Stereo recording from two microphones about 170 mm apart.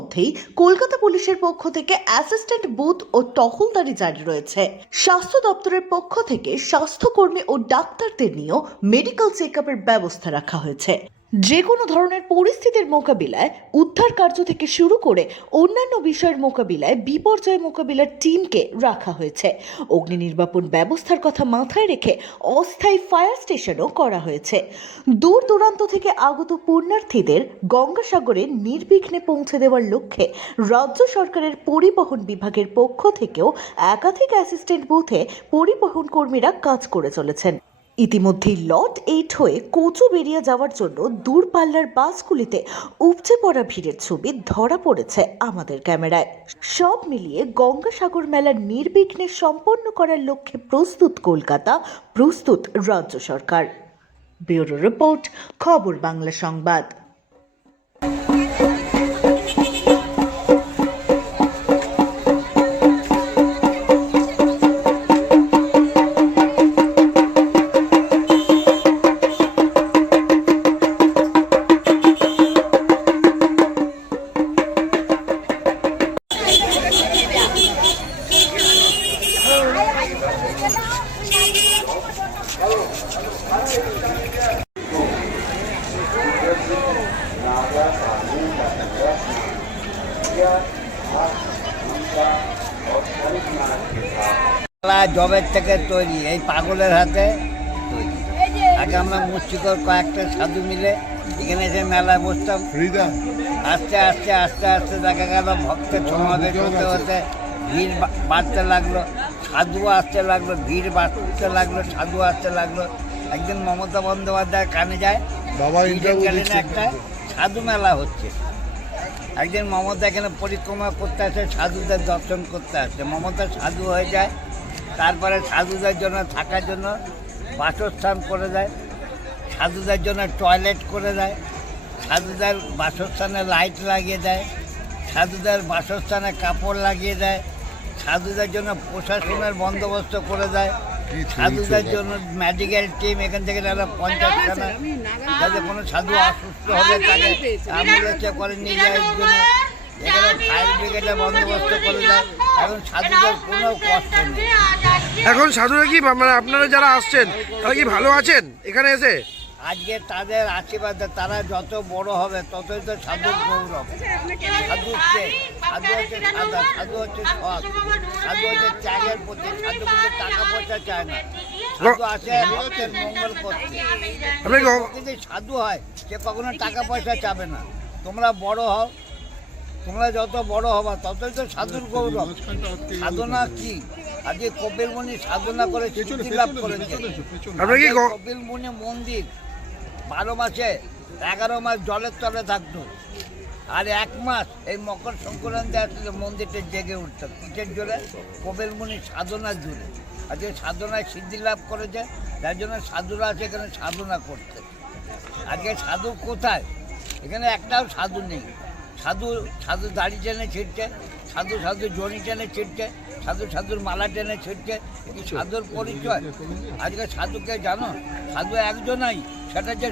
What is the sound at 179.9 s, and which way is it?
A man's voice, 5° left (ahead or behind).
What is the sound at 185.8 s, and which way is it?
Speech, 35° left (ahead or behind).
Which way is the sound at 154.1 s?
70° left (ahead or behind).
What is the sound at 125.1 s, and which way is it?
Speech, 35° left (ahead or behind).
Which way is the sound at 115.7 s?
90° left.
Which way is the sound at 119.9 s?
30° left (ahead or behind).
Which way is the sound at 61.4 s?
35° left (ahead or behind).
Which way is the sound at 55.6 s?
20° right (ahead or behind).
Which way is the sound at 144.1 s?
65° left (ahead or behind).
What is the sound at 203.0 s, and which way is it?
Speech, 5° left (ahead or behind).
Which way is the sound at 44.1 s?
35° right (ahead or behind).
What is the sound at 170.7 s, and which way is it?
Speech, 5° left (ahead or behind).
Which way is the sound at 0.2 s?
25° right (ahead or behind).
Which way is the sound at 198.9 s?
5° left (ahead or behind).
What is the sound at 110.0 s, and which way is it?
A man's voice, 10° left (ahead or behind).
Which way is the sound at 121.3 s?
35° left (ahead or behind).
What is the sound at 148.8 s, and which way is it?
A woman's voice, 70° left (ahead or behind).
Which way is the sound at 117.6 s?
35° left (ahead or behind).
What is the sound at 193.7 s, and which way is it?
A man's voice, centre (ahead or behind).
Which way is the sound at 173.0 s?
65° left (ahead or behind).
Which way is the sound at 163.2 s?
60° left (ahead or behind).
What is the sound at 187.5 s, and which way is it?
A man's voice, centre (ahead or behind).